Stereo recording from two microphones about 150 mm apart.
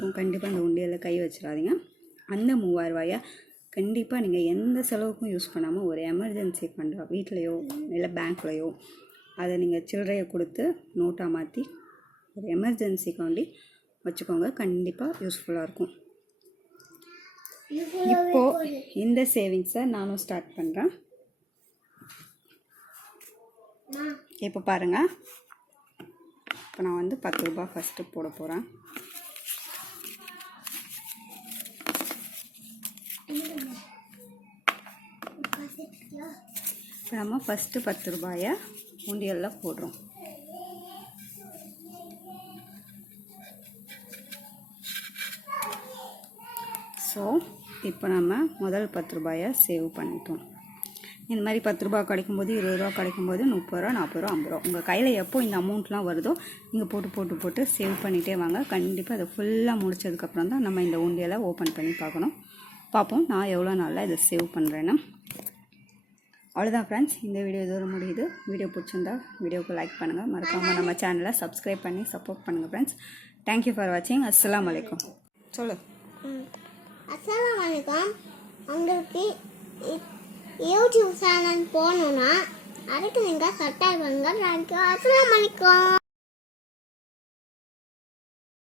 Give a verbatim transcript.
கண்டிப்பாக அந்த உண்டியலில் கை வச்சிடாதீங்க. அந்த மூவாயிரம் ரூபாயை கண்டிப்பாக நீங்கள் எந்த செலவுக்கும் யூஸ் பண்ணாமல் ஒரு எமர்ஜென்சி ஃபண்டாக வீட்லேயோ இல்லை பேங்க்லேயோ அதை நீங்கள் சில்லறையை கொடுத்து நோட்டாக மாற்றி ஒரு எமர்ஜென்சிக்காண்டி வச்சுக்கோங்க. கண்டிப்பாக யூஸ்ஃபுல்லாக இருக்கும். இப்போது இந்த சேவிங்ஸை நானும் ஸ்டார்ட் பண்ணுறேன். இப்போ பாருங்கள், இப்போ நான் வந்து பத்து ரூபா ஃபஸ்ட்டு போட போகிறேன். இப்போ நம்ம ஃபஸ்ட்டு பத்து ரூபாயை உண்டியலில் போடுறோம். ஸோ இப்போ நம்ம முதல் பத்து ரூபாயை சேவ் பண்ணிட்டோம். இந்த மாதிரி பத்து ரூபா கிடைக்கும்போது, இருபது ரூபா கிடைக்கும்போது, முப்பது ரூபா, நாற்பது ரூபா, ஐம்பது ரூபா உங்கள் கையில் எப்போ இந்த அமௌண்ட்லாம் வருதோ நீங்கள் போட்டு போட்டு போட்டு சேவ் பண்ணிகிட்டே வாங்க. கண்டிப்பாக அதை ஃபுல்லாக முடித்ததுக்கப்புறம் தான் நம்ம இந்த உண்டியலை ஓப்பன் பண்ணி பார்க்கணும். பார்ப்போம் நான் எவ்வளோ நாளில் இதை சேவ் பண்ணுறேன்னு. அவ்வளோதான் ஃப்ரெண்ட்ஸ், இந்த வீடியோ இதோட முடியுது. வீடியோ பிடிச்சிருந்தா வீடியோவுக்கு லைக் பண்ணுங்கள். மறக்காமல் நம்ம சேனலை சப்ஸ்கிரைப் பண்ணி சப்போர்ட் பண்ணுங்கள் ஃப்ரெண்ட்ஸ். தேங்க்யூ ஃபார் வாட்சிங். அஸ்ஸலாமு அலைக்கும். சொல்லு. அஸ்ஸலாமு அலைக்கும். உங்களுக்கு யூடியூப் சேனல் போகணுன்னா அதுக்கு நீங்கள் சப்ஸ்கிரைப் பண்ணுங்கள். தேங்க்யூ. அஸ்ஸலாமு அலைக்கும்.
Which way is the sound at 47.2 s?
10° left (ahead or behind).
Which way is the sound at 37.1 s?
10° left (ahead or behind).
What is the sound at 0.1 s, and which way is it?
Speech, 5° left (ahead or behind).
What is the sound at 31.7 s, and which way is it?
Crumpling, 25° left (ahead or behind).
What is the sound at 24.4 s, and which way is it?
Speech, 5° left (ahead or behind).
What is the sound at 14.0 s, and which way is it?
Speech, 5° left (ahead or behind).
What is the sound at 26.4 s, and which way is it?
Speech, centre (ahead or behind).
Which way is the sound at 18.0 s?
Centre (ahead or behind).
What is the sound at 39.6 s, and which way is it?
Speech, centre (ahead or behind).